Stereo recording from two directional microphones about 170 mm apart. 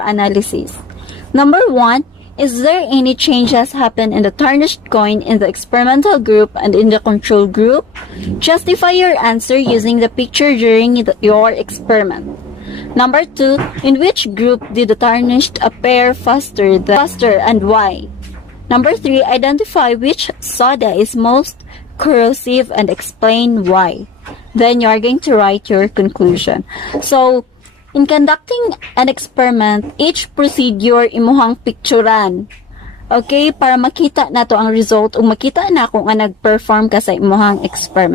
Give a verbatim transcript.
analysis. Number one, is there any changes happen in the tarnished coin in the experimental group and in the control group? Justify your answer using the picture during the, your experiment. Number two, in which group did the tarnished appear faster, the faster and why? Number three, identify which soda is most corrosive and explain why. Then you are going to write your conclusion. So, in conducting an experiment, each procedure imuhang picturean. Okay? Para makita na to ang result o makita na kung nga nag-perform ka sa imuhang experiment.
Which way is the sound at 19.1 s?
35° left (ahead or behind).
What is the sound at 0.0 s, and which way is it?
A woman's voice, 35° left (ahead or behind).